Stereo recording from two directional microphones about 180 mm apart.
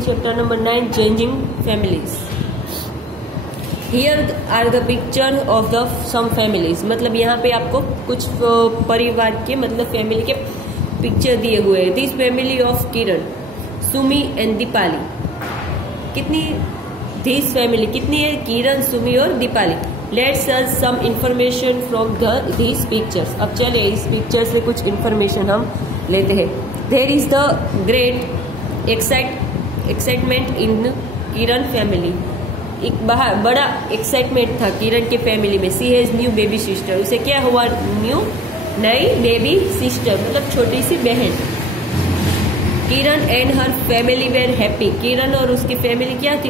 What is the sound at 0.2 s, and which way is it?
Speech, 25° right (ahead or behind).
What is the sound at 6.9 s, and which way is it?
Speech, 45° right (ahead or behind).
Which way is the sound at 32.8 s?
35° right (ahead or behind).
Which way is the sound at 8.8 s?
40° right (ahead or behind).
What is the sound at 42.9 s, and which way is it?
A woman's voice, 40° right (ahead or behind).